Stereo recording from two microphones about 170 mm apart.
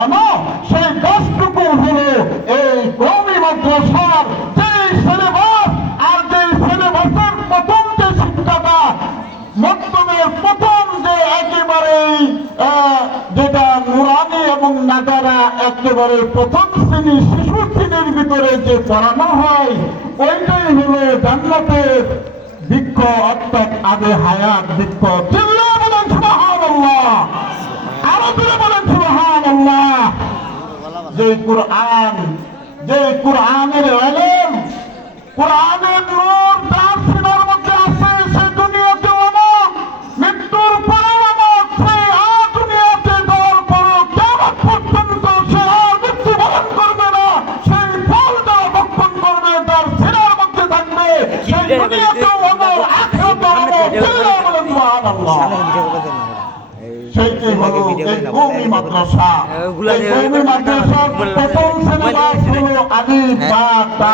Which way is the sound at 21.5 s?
30° left (ahead or behind).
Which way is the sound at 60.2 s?
30° left (ahead or behind).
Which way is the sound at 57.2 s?
30° left (ahead or behind).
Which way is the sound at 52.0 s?
30° left (ahead or behind).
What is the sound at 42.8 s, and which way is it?
Vehicle, 30° left (ahead or behind).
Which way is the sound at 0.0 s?
25° left (ahead or behind).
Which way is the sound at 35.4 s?
30° left (ahead or behind).